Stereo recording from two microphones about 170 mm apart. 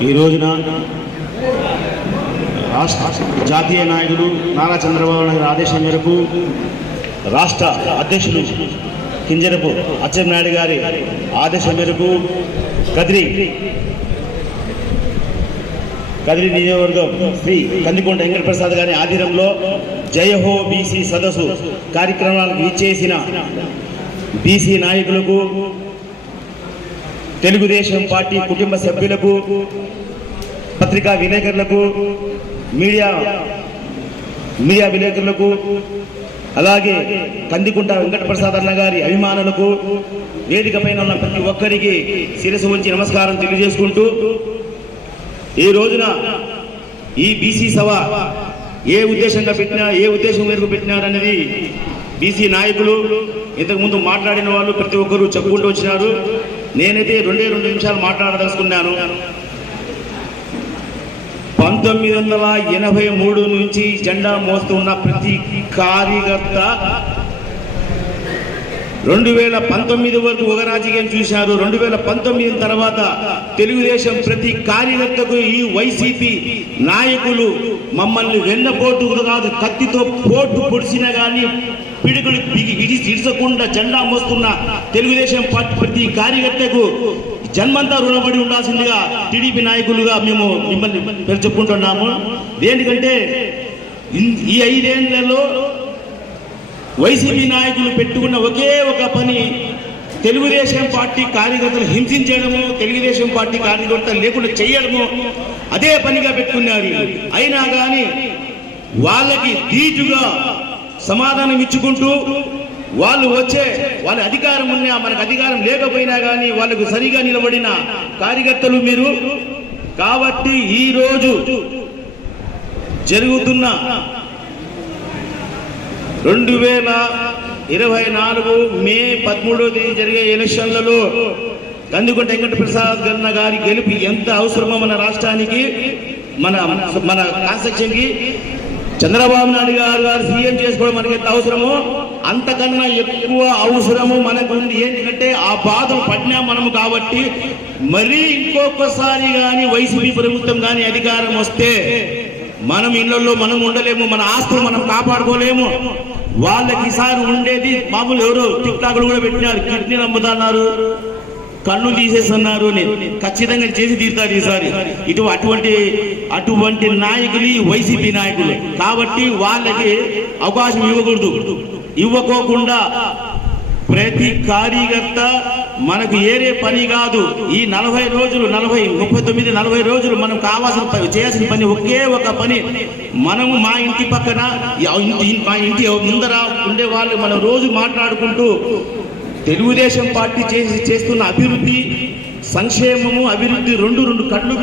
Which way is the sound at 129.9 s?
10° right (ahead or behind).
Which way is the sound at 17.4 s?
20° right (ahead or behind).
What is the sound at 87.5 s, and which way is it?
A man's voice, 10° right (ahead or behind).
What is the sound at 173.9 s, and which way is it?
A man's voice, 10° right (ahead or behind).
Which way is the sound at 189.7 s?
10° right (ahead or behind).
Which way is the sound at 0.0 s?
20° right (ahead or behind).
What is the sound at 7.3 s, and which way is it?
A man's voice, 15° right (ahead or behind).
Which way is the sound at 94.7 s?
20° right (ahead or behind).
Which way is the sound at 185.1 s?
20° right (ahead or behind).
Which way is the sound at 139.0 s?
10° right (ahead or behind).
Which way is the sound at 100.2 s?
15° right (ahead or behind).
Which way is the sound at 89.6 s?
20° right (ahead or behind).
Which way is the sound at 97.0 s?
15° right (ahead or behind).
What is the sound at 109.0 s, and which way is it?
A man's voice, 15° right (ahead or behind).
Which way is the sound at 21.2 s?
15° right (ahead or behind).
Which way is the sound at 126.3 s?
10° right (ahead or behind).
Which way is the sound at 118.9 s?
10° right (ahead or behind).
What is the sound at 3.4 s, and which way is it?
A man's voice, 25° right (ahead or behind).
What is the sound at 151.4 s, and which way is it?
A man's voice, 15° right (ahead or behind).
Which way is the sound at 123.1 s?
10° right (ahead or behind).